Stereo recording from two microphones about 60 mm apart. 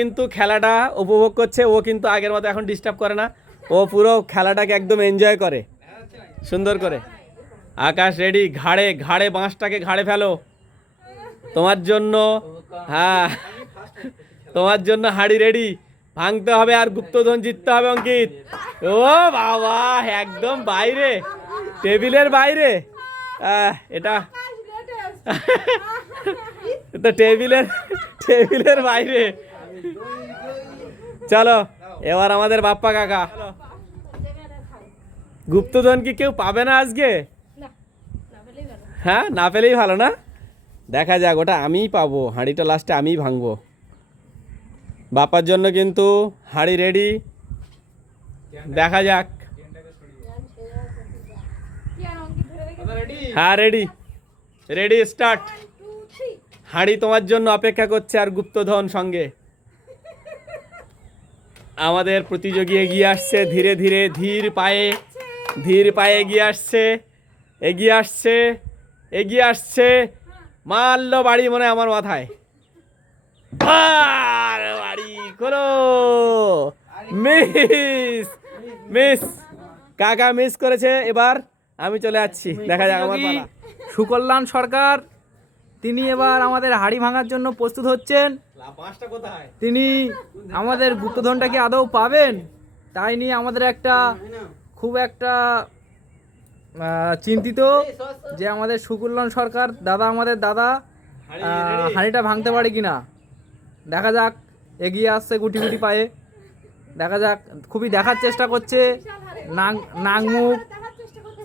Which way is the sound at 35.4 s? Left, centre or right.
Right.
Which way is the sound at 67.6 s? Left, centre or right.
Right.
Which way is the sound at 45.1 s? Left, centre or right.
Right.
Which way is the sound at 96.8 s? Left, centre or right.
Right.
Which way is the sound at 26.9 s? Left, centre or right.
Right.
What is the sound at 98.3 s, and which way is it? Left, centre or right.
Speech, right.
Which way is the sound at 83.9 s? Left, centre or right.
Right.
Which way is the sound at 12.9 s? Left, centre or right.
Right.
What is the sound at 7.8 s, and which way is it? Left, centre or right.
Speech, centre.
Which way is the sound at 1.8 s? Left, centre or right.
Right.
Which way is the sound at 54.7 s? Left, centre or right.
Centre.